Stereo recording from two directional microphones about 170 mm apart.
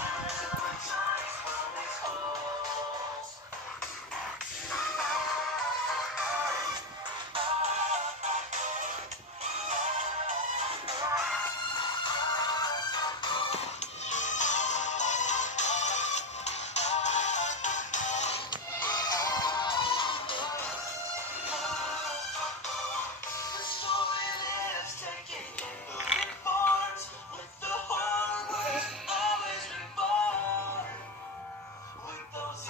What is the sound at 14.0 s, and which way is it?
Music, 45° left (ahead or behind).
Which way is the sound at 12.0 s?
25° left (ahead or behind).